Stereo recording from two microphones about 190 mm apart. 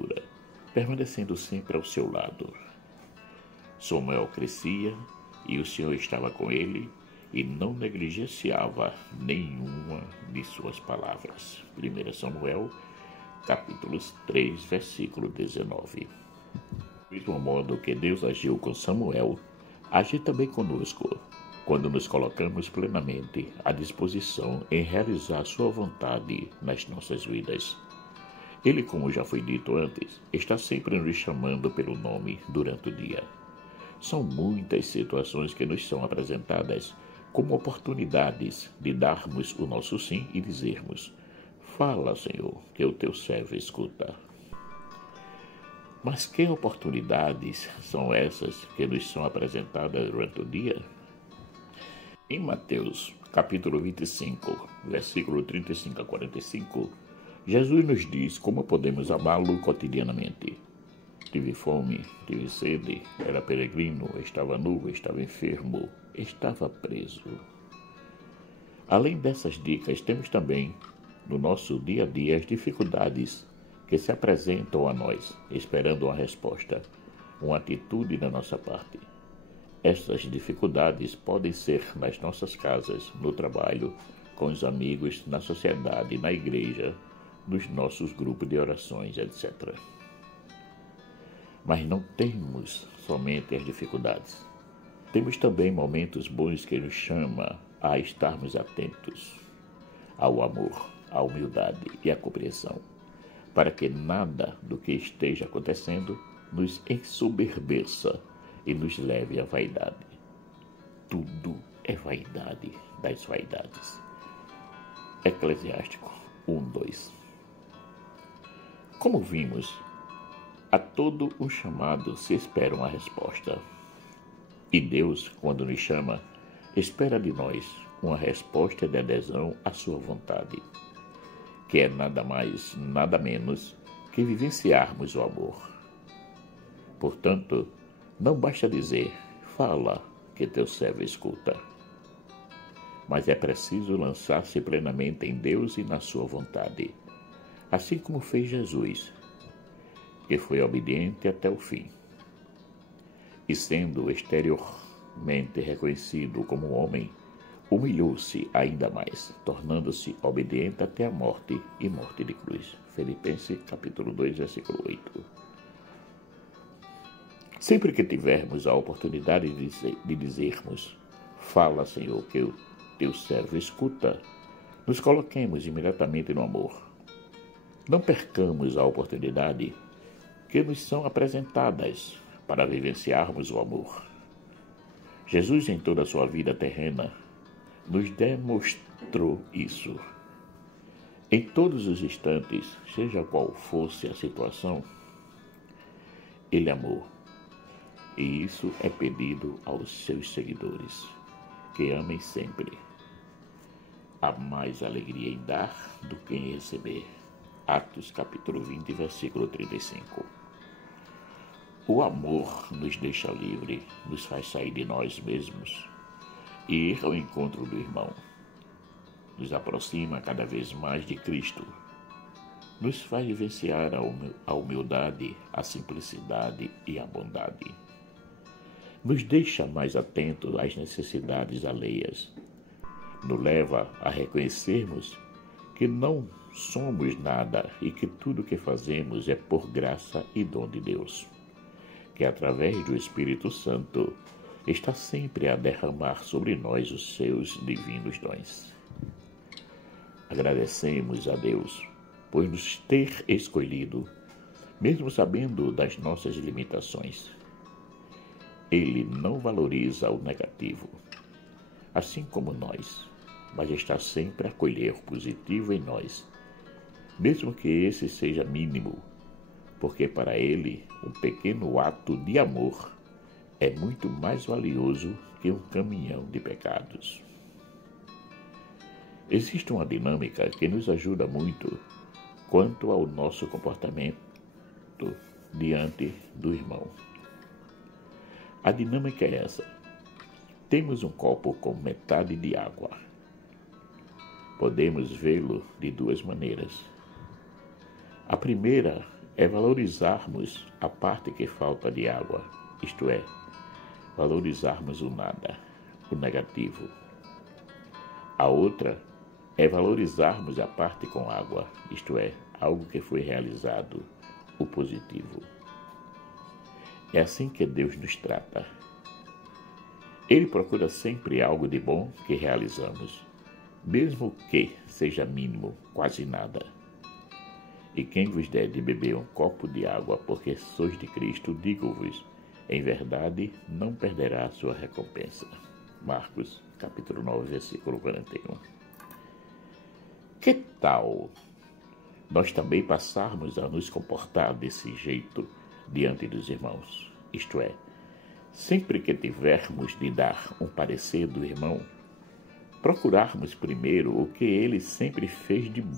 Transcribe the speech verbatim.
permanecendo sempre ao seu lado. Samuel crescia e o Senhor estava com ele e não negligenciava nenhuma de suas palavras. primeiro Samuel, capítulo três, versículo dezenove. Do mesmo modo que Deus agiu com Samuel, age também conosco, quando nos colocamos plenamente à disposição em realizar sua vontade nas nossas vidas. Ele, como já foi dito antes, está sempre nos chamando pelo nome durante o dia. São muitas situações que nos são apresentadas como oportunidades de darmos o nosso sim e dizermos: fala, Senhor, que o teu servo escuta. Mas que oportunidades são essas que nos são apresentadas durante o dia? Em Mateus, capítulo vinte e cinco, versículo trinta e cinco a quarenta e cinco, Jesus nos diz como podemos amá-lo cotidianamente. Tive fome, tive sede, era peregrino, estava nu, estava enfermo, estava preso. Além dessas dicas, temos também, no nosso dia a dia, as dificuldades que se apresentam a nós, esperando uma resposta, uma atitude da nossa parte. Essas dificuldades podem ser nas nossas casas, no trabalho, com os amigos, na sociedade, na igreja, nos nossos grupos de orações, etcétera. Mas não temos somente as dificuldades. Temos também momentos bons que nos chamam a estarmos atentos ao amor, à humildade e à compreensão, para que nada do que esteja acontecendo nos ensoberbeça e nos leve à vaidade. Tudo é vaidade das vaidades. Eclesiástico um, dois. Como vimos, a todo um chamado se espera uma resposta. E Deus, quando nos chama, espera de nós uma resposta de adesão à sua vontade, que é nada mais, nada menos que vivenciarmos o amor. Portanto, não basta dizer, fala, que teu servo escuta. Mas é preciso lançar-se plenamente em Deus e na sua vontade, assim como fez Jesus, que foi obediente até o fim. E sendo exteriormente reconhecido como homem, humilhou-se ainda mais, tornando-se obediente até a morte e morte de cruz. Filipenses capítulo dois, versículo oito. Sempre que tivermos a oportunidade de, dizer, de dizermos, fala, Senhor, que o teu servo escuta, nos coloquemos imediatamente no amor. Não percamos a oportunidade que nos são apresentadas para vivenciarmos o amor. Jesus, em toda a sua vida terrena, nos demonstrou isso. Em todos os instantes, seja qual fosse a situação, Ele amou. E isso é pedido aos seus seguidores, que amem sempre. Há mais alegria em dar do que em receber. Atos capítulo vinte, versículo trinta e cinco. O amor nos deixa livre, nos faz sair de nós mesmos e ir ao encontro do irmão. Nos aproxima cada vez mais de Cristo. Nos faz vivenciar a humildade, a simplicidade e a bondade. Nos deixa mais atentos às necessidades alheias. Nos leva a reconhecermos que não somos nada e que tudo que fazemos é por graça e dom de Deus, que através do Espírito Santo está sempre a derramar sobre nós os seus divinos dons. Agradecemos a Deus por nos ter escolhido, mesmo sabendo das nossas limitações. Ele não valoriza o negativo, assim como nós, mas está sempre a colher o positivo em nós, mesmo que esse seja mínimo, porque para ele um pequeno ato de amor é muito mais valioso que um caminhão de pecados. Existe uma dinâmica que nos ajuda muito quanto ao nosso comportamento diante do irmão. A dinâmica é essa. Temos um copo com metade de água. Podemos vê-lo de duas maneiras. A primeira é valorizarmos a parte que falta de água, isto é, valorizarmos o nada, o negativo. A outra é valorizarmos a parte com água, isto é, algo que foi realizado, o positivo. É assim que Deus nos trata. Ele procura sempre algo de bom que realizamos, mesmo que seja mínimo, quase nada. E quem vos der de beber um copo de água, porque sois de Cristo, digo-vos, em verdade, não perderá a sua recompensa. Marcos, capítulo nove, versículo quarenta e um. Que tal nós também passarmos a nos comportar desse jeito diante dos irmãos? Isto é, sempre que tivermos de dar um parecer do irmão, procurarmos primeiro o que ele sempre fez de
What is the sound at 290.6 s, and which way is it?
Speech, 35° left (ahead or behind).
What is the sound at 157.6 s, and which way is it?
Speech, 35° left (ahead or behind).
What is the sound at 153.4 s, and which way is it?
Speech, 40° left (ahead or behind).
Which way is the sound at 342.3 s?
35° left (ahead or behind).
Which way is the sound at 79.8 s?
35° left (ahead or behind).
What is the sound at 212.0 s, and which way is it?
Speech, 40° left (ahead or behind).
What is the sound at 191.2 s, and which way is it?
Speech, 35° left (ahead or behind).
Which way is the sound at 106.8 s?
35° left (ahead or behind).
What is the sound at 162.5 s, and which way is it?
Speech, 35° left (ahead or behind).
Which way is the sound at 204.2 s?
40° left (ahead or behind).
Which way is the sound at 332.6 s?
40° left (ahead or behind).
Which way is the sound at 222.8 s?
35° left (ahead or behind).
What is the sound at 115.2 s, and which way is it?
Speech, 40° left (ahead or behind).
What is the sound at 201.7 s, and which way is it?
Speech, 35° left (ahead or behind).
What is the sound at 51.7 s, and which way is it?
Music, 35° left (ahead or behind).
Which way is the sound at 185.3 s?
40° left (ahead or behind).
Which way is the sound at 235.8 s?
35° left (ahead or behind).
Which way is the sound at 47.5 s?
35° left (ahead or behind).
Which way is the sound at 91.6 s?
40° left (ahead or behind).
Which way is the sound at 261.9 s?
35° left (ahead or behind).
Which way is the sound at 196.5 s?
40° left (ahead or behind).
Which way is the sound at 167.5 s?
40° left (ahead or behind).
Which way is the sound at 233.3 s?
35° left (ahead or behind).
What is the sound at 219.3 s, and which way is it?
Speech, 40° left (ahead or behind).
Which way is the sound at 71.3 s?
35° left (ahead or behind).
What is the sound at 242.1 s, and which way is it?
Speech, 35° left (ahead or behind).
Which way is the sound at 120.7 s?
35° left (ahead or behind).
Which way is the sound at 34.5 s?
40° left (ahead or behind).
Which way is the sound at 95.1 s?
35° left (ahead or behind).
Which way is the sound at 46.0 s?
35° left (ahead or behind).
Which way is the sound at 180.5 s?
40° left (ahead or behind).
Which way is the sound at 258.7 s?
35° left (ahead or behind).